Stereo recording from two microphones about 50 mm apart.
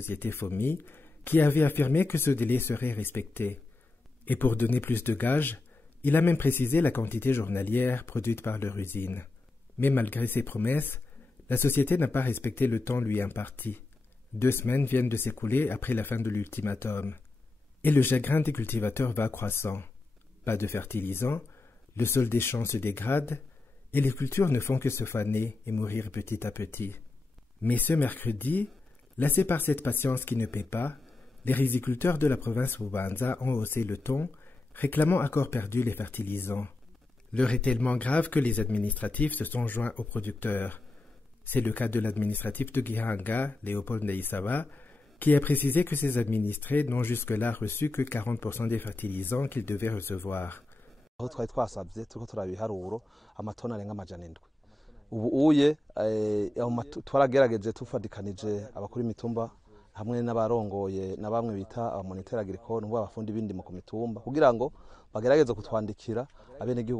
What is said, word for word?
société F O M I, qui avait affirmé que ce délai serait respecté. Et pour donner plus de gages, il a même précisé la quantité journalière produite par leur usine. Mais malgré ses promesses, la société n'a pas respecté le temps lui imparti. Deux semaines viennent de s'écouler après la fin de l'ultimatum. Et le chagrin des cultivateurs va croissant. Pas de fertilisants, le sol des champs se dégrade, et les cultures ne font que se faner et mourir petit à petit. Mais ce mercredi, lassés par cette patience qui ne paie pas, les riziculteurs de la province Bubanza ont haussé le ton, réclamant à corps perdu les fertilisants. L'heure est tellement grave que les administratifs se sont joints aux producteurs. C'est le cas de l'administratif de Gihanga, Léopold Ndayisaba, qui a précisé que ses administrés n'ont jusque-là reçu que quarante pour cent des fertilisants qu'ils devaient recevoir. ubu uye twaragerageze tufadikanije abakuru imitumba hamwe n'abarongoye na bamwe bita abamoniteur agricole n'abo abafundi bindi mu mitumba kugira ngo bagerageze kutwandikira abene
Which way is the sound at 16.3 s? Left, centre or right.
Left.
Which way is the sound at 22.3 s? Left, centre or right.
Left.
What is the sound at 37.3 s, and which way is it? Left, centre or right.
Speech, left.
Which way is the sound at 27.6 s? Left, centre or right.
Left.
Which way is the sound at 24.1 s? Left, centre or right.
Left.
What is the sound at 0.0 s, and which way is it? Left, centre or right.
Speech, left.